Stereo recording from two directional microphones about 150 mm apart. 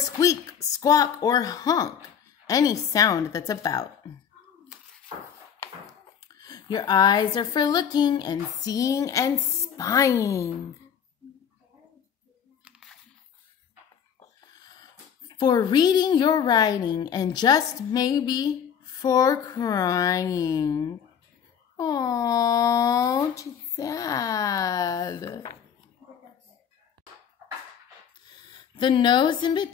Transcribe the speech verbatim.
squeak, squawk, or honk. Any sound that's about. Your eyes are for looking and seeing and spying. For reading your writing and just maybe for crying. Oh, she's sad. The nose in between.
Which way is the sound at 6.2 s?
25° left (ahead or behind).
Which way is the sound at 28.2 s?
30° left (ahead or behind).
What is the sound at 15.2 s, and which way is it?
Speech, 30° left (ahead or behind).